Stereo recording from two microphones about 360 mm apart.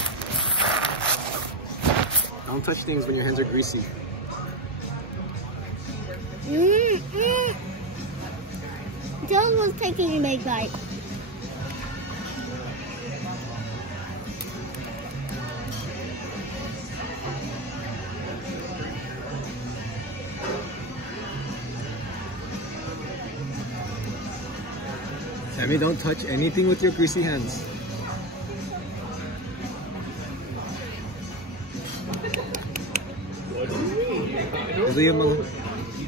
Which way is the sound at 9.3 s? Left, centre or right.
Centre.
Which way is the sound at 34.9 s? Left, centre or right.
Centre.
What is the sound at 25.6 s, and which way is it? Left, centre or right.
Speech, centre.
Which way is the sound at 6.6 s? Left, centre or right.
Right.